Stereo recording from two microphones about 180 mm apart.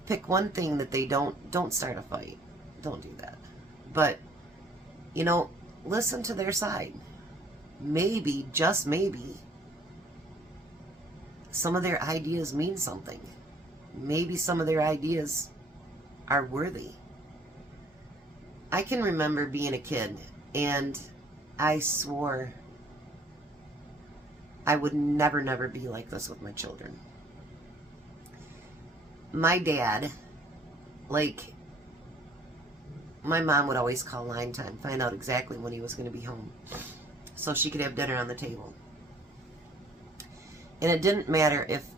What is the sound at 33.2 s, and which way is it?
Speech, 15° right (ahead or behind).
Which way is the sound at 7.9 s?
15° right (ahead or behind).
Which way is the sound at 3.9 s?
15° right (ahead or behind).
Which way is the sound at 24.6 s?
15° right (ahead or behind).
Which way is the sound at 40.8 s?
15° right (ahead or behind).